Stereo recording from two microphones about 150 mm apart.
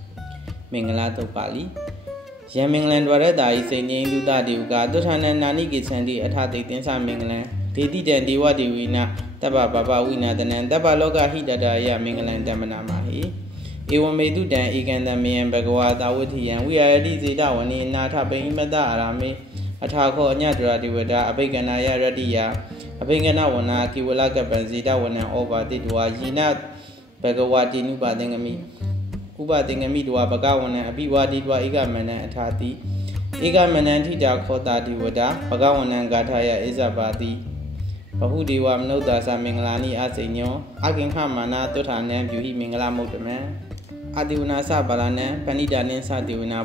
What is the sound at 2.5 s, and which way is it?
Speech, 40° right (ahead or behind).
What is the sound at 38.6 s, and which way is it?
A man's voice, 40° right (ahead or behind).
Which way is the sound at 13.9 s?
40° right (ahead or behind).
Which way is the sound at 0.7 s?
40° right (ahead or behind).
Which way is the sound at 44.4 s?
35° right (ahead or behind).